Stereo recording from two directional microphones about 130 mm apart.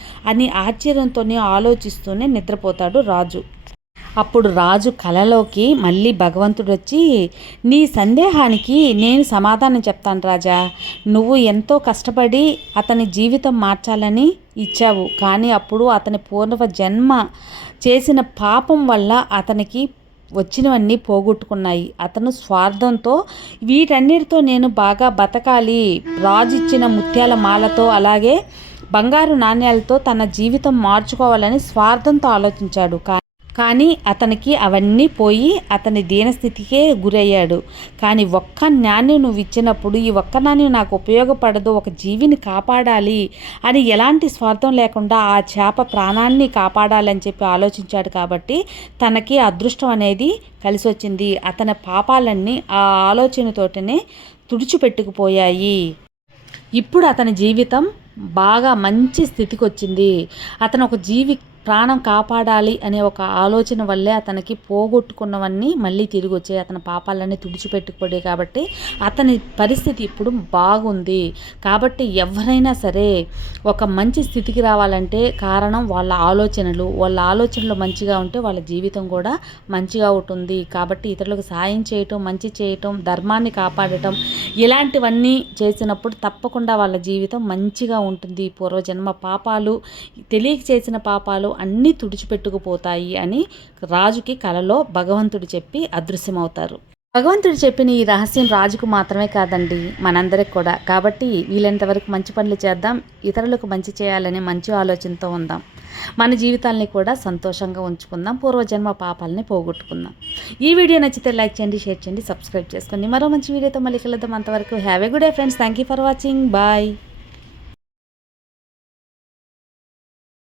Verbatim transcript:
అని ఆశ్చర్యంతోనే ఆలోచిస్తూనే నిద్రపోతాడు రాజు. అప్పుడు రాజు కలలోకి మళ్ళీ భగవంతుడు వచ్చి, నీ సందేహానికి నేను సమాధానం చెప్తాను రాజా. నువ్వు ఎంతో కష్టపడి అతని జీవితం మార్చాలని ఇచ్చావు, కానీ అప్పుడు అతని పూర్వ జన్మ చేసిన పాపం వల్ల అతనికి వచ్చినవన్నీ పోగొట్టుకున్నాయి. అతను స్వార్థంతో వీటన్నిటితో నేను బాగా బతకాలి, రాజు ఇచ్చిన ముత్యాల మాలతో అలాగే బంగారు నాణ్యాలతో తన జీవితం మార్చుకోవాలని స్వార్థంతో ఆలోచించాడు. కానీ అతనికి అవన్నీ పోయి అతని దీనస్థితికే గురయ్యాడు. కానీ ఒక్క నాణ్యం నువ్వు ఇచ్చినప్పుడు ఈ ఒక్క నాణ్యం నాకు ఉపయోగపడదు, ఒక జీవిని కాపాడాలి అని ఎలాంటి స్వార్థం లేకుండా ఆ చేప ప్రాణాన్ని కాపాడాలని చెప్పి ఆలోచించాడు. కాబట్టి తనకి అదృష్టం అనేది కలిసి వచ్చింది. అతని పాపాలన్నీ ఆ ఆలోచనతోటనే తుడిచిపెట్టుకుపోయాయి. ఇప్పుడు అతని జీవితం బాగా మంచి స్థితికి వచ్చింది. అతను ఒక జీవి ప్రాణం కాపాడాలి అనే ఒక ఆలోచన వల్లే అతనికి పోగొట్టుకున్నవన్నీ మళ్ళీ తిరిగి వచ్చాయి. అతని పాపాలన్నీ తుడిచిపెట్టుకుపోయాయి. కాబట్టి అతని పరిస్థితి ఇప్పుడు బాగుంది. కాబట్టి ఎవరైనా సరే ఒక మంచి స్థితికి రావాలంటే కారణం వాళ్ళ ఆలోచనలు. వాళ్ళ ఆలోచనలు మంచిగా ఉంటే వాళ్ళ జీవితం కూడా మంచిగా ఉంటుంది. కాబట్టి ఇతరులకు సాయం చేయటం, మంచి చేయటం, ధర్మాన్ని కాపాడటం ఇలాంటివన్నీ చేసినప్పుడు తప్పకుండా వాళ్ళ జీవితం మంచిగా ఉంటుంది. పూర్వజన్మ పాపాలు, తెలియక చేసిన పాపాలు అన్నీ తుడిచిపెట్టుకుపోతాయి అని రాజుకి కలలో భగవంతుడు చెప్పి అదృశ్యమవుతారు. భగవంతుడు చెప్పిన ఈ రహస్యం రాజుకు మాత్రమే కాదండి, మనందరికి కూడా. కాబట్టి వీలైనంత వరకు మంచి పనులు చేద్దాం, ఇతరులకు మంచి చేయాలనే మంచి ఆలోచనతో ఉందాం. మన జీవితాల్ని కూడా సంతోషంగా ఉంచుకుందాం, పూర్వజన్మ పాపాలని పోగొట్టుకుందాం. ఈ వీడియో నచ్చితే లైక్ చేయండి, షేర్ చేయండి, సబ్స్క్రైబ్ చేసుకోండి. మరో మంచి వీడియోతో మళ్ళీ కలుద్దాం. అంతవరకు have a good day friends. Thank you for watching. Bye.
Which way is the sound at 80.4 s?
35° right (ahead or behind).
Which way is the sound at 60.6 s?
40° right (ahead or behind).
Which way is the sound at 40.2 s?
40° right (ahead or behind).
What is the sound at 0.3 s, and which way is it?
A woman's voice, 50° right (ahead or behind).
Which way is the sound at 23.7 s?
50° right (ahead or behind).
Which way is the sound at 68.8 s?
50° right (ahead or behind).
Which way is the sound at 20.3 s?
40° right (ahead or behind).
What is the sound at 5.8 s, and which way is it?
A woman's voice, 55° right (ahead or behind).